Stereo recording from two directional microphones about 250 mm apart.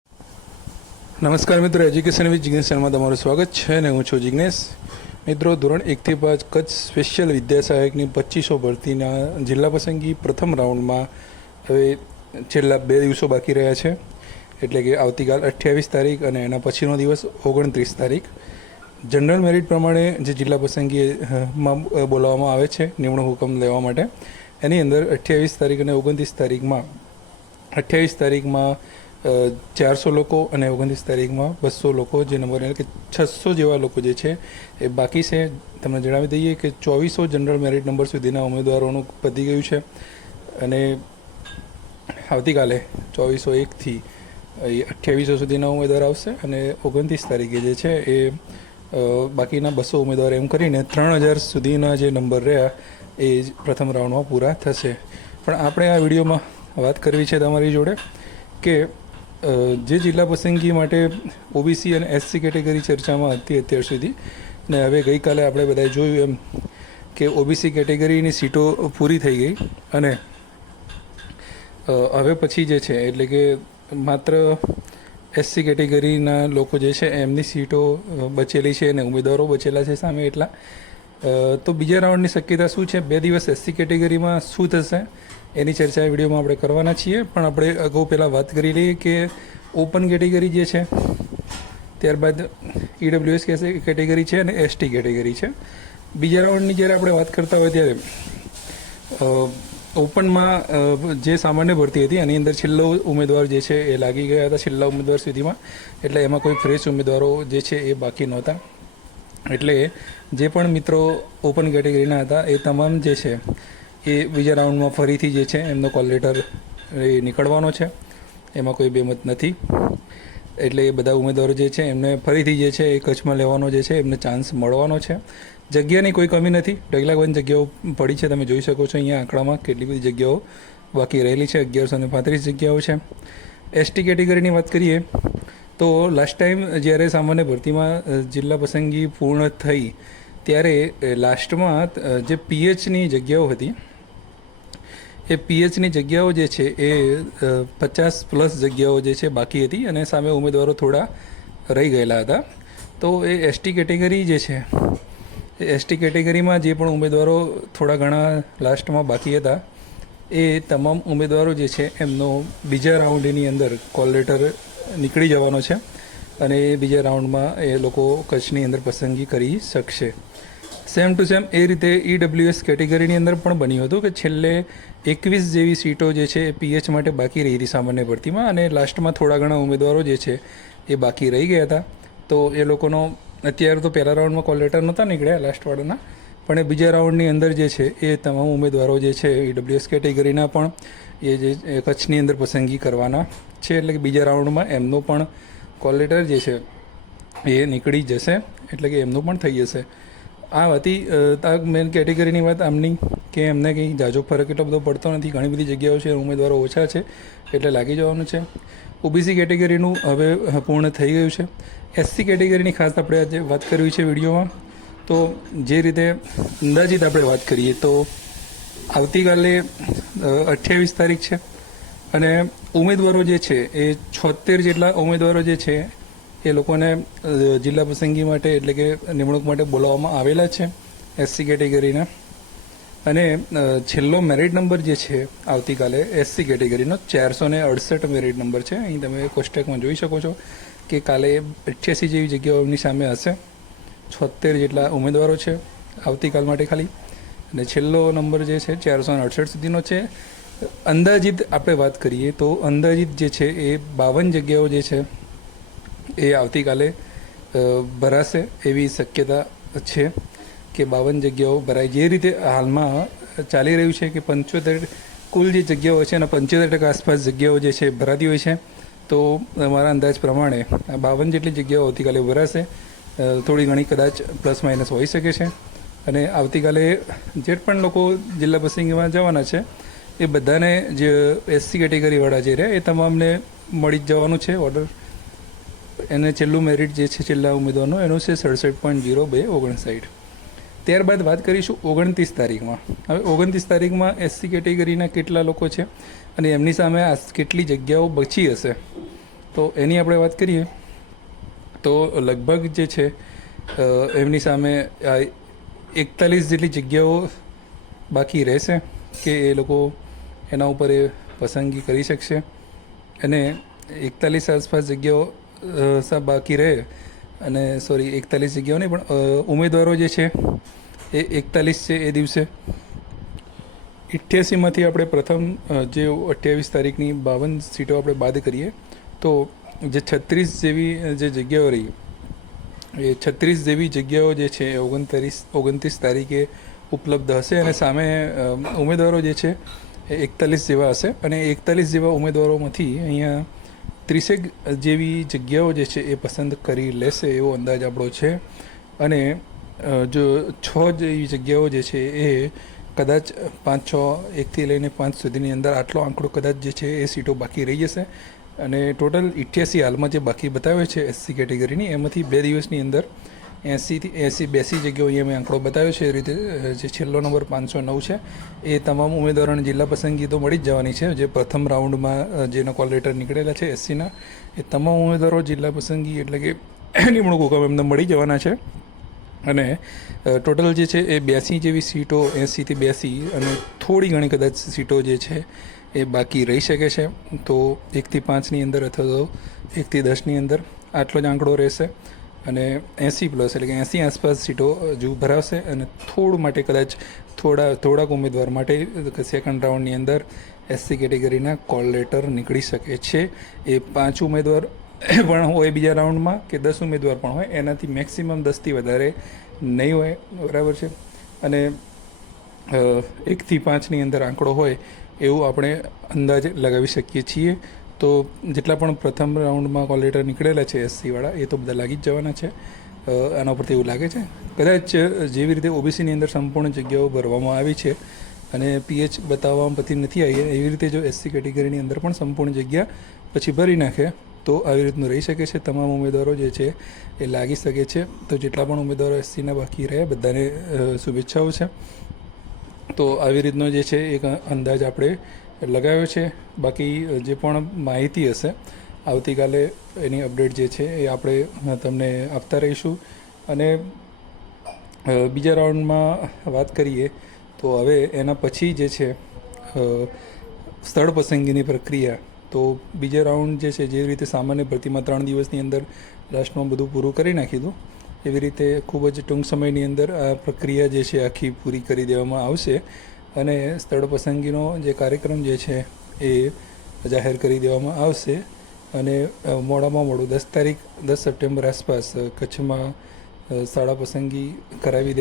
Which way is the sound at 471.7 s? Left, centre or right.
Left.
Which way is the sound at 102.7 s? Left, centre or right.
Left.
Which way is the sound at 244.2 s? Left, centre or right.
Left.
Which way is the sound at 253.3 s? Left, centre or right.
Left.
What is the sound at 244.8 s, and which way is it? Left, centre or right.
Speech, left.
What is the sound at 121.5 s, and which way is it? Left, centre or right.
Speech, left.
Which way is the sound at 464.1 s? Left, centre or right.
Left.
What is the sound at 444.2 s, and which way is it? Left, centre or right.
Speech, left.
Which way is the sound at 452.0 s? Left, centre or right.
Left.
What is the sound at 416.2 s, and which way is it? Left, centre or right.
Speech, left.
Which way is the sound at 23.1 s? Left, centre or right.
Left.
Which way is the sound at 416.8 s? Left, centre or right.
Left.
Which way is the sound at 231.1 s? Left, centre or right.
Left.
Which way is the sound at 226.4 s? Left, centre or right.
Left.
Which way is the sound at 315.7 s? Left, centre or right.
Left.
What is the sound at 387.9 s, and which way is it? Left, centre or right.
Speech, left.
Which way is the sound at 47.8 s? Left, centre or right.
Left.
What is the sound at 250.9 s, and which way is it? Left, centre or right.
Speech, left.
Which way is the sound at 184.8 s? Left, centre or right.
Left.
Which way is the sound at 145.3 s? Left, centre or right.
Left.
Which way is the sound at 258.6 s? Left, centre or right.
Left.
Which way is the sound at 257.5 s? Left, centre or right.
Left.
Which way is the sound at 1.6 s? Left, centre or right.
Left.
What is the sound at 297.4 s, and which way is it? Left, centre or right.
Speech, left.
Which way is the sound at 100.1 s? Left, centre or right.
Left.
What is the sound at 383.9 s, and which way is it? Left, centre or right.
Speech, left.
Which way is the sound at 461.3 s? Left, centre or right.
Left.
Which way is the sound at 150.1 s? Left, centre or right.
Left.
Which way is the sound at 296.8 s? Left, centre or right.
Left.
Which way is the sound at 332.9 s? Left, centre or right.
Left.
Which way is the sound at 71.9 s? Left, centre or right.
Left.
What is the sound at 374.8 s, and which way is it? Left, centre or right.
Speech, left.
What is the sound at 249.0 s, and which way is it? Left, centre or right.
Speech, left.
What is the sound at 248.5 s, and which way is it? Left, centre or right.
Speech, left.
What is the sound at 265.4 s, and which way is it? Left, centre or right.
Speech, left.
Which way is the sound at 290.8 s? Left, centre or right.
Left.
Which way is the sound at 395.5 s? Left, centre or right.
Left.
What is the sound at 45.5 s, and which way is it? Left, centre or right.
Speech, left.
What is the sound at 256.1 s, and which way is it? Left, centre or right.
Speech, left.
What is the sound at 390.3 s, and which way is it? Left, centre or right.
Speech, left.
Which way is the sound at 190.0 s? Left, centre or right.
Left.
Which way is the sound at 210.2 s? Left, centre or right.
Left.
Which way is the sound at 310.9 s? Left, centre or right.
Left.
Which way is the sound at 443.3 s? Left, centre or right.
Left.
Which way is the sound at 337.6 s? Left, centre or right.
Left.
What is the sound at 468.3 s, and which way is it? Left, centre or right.
Speech, left.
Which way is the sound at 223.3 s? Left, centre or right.
Left.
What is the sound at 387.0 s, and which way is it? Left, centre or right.
Speech, left.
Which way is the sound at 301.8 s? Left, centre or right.
Left.